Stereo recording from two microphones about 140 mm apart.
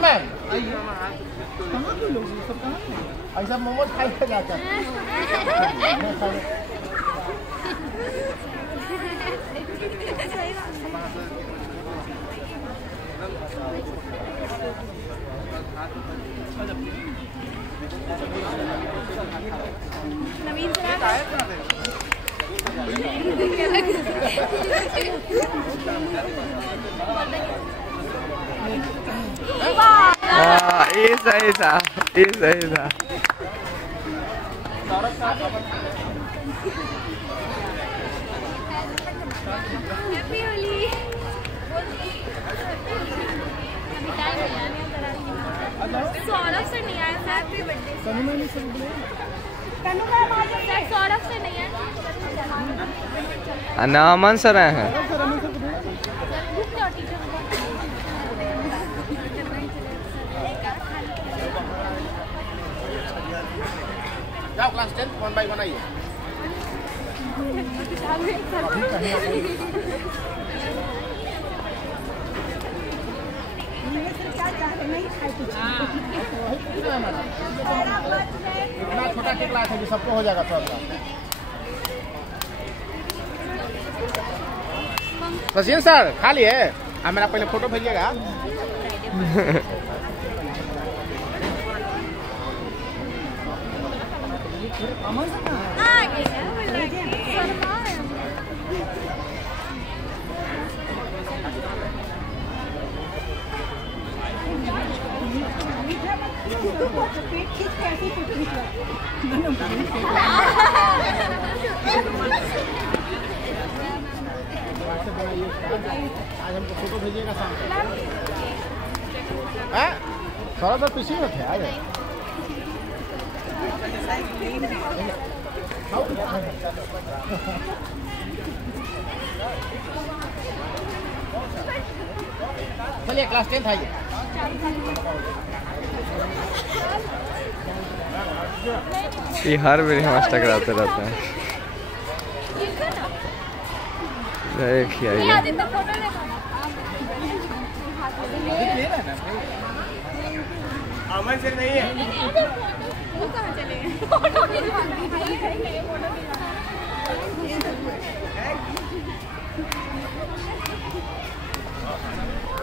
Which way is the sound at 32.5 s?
10° left (ahead or behind).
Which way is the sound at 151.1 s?
10° left (ahead or behind).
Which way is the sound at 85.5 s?
20° right (ahead or behind).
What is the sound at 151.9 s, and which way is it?
Speech, 15° right (ahead or behind).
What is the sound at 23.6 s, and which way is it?
Chatter, 10° left (ahead or behind).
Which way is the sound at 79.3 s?
15° right (ahead or behind).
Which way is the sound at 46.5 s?
5° left (ahead or behind).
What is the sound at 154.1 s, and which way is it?
Speech, 5° right (ahead or behind).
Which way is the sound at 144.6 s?
Centre (ahead or behind).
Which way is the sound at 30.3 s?
5° left (ahead or behind).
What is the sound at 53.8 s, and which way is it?
Speech, 5° right (ahead or behind).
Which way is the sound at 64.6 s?
10° right (ahead or behind).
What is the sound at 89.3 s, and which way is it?
Speech, 5° left (ahead or behind).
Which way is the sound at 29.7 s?
10° left (ahead or behind).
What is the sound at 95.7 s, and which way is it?
Chop, 10° left (ahead or behind).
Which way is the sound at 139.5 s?
Centre (ahead or behind).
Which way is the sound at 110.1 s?
Centre (ahead or behind).